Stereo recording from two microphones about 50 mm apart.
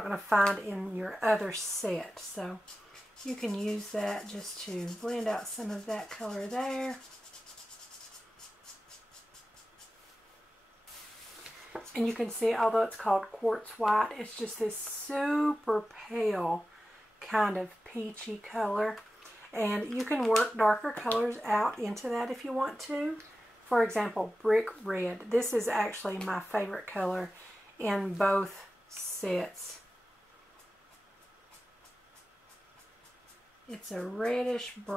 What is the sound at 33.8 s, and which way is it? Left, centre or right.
Speech, centre.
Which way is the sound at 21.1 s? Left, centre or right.
Left.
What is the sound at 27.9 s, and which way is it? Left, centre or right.
Speech, centre.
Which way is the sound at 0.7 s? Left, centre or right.
Centre.